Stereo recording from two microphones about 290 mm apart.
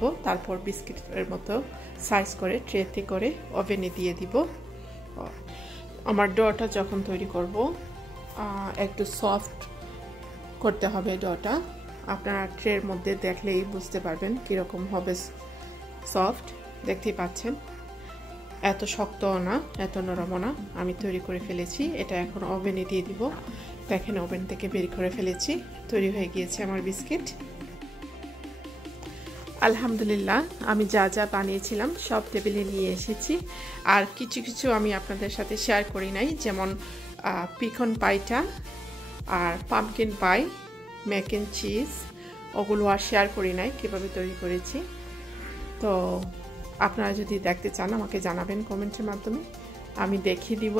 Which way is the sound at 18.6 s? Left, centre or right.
Centre.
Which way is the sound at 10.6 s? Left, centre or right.
Centre.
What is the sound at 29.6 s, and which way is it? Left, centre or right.
A woman's voice, centre.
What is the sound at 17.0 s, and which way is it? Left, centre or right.
A woman's voice, centre.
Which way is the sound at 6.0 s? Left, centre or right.
Centre.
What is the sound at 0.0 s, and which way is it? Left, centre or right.
A woman's voice, centre.